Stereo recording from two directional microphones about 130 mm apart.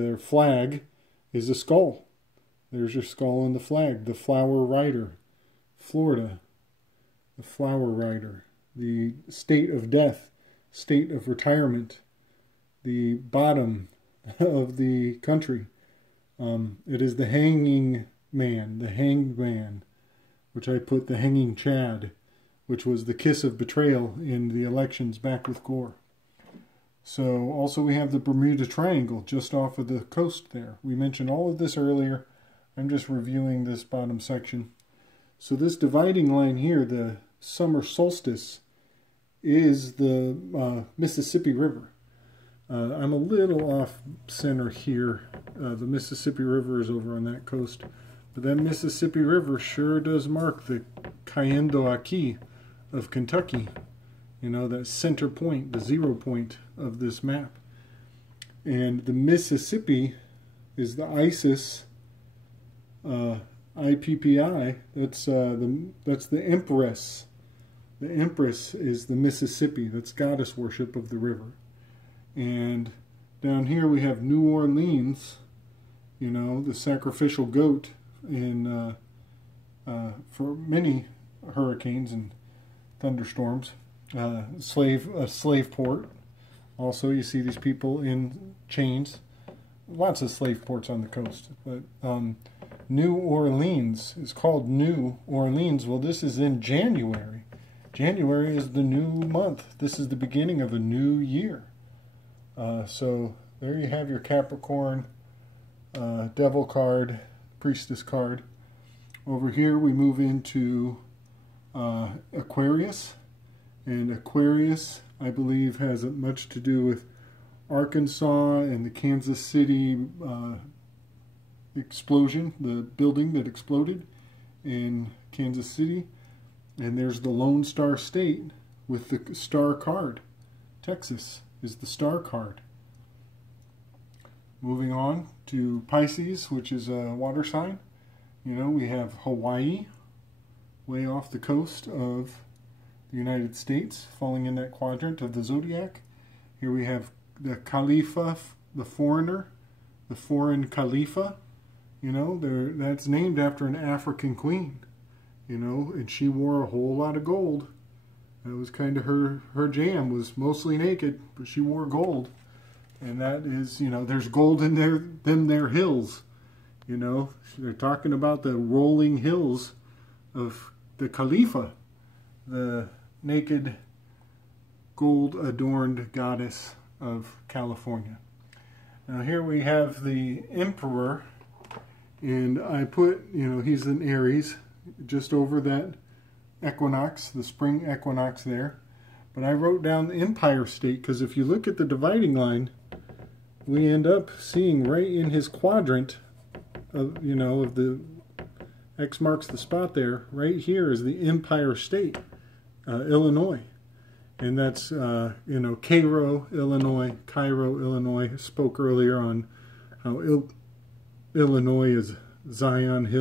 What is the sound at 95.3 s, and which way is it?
Speech, 45° left (ahead or behind).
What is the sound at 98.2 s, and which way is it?
Speech, 40° left (ahead or behind).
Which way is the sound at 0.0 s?
45° left (ahead or behind).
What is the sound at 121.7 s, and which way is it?
Speech, 40° left (ahead or behind).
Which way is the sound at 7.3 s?
35° left (ahead or behind).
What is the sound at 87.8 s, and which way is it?
Speech, 40° left (ahead or behind).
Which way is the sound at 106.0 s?
30° left (ahead or behind).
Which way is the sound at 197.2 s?
40° left (ahead or behind).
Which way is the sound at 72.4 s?
35° left (ahead or behind).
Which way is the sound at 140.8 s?
35° left (ahead or behind).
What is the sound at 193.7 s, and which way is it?
Speech, 40° left (ahead or behind).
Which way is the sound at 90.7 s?
35° left (ahead or behind).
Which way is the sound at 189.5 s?
25° left (ahead or behind).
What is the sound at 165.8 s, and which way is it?
Speech, 30° left (ahead or behind).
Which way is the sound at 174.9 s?
25° left (ahead or behind).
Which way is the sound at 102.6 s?
35° left (ahead or behind).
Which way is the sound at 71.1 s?
30° left (ahead or behind).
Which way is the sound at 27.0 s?
30° left (ahead or behind).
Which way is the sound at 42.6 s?
30° left (ahead or behind).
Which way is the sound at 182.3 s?
20° left (ahead or behind).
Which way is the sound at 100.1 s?
40° left (ahead or behind).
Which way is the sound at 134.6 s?
35° left (ahead or behind).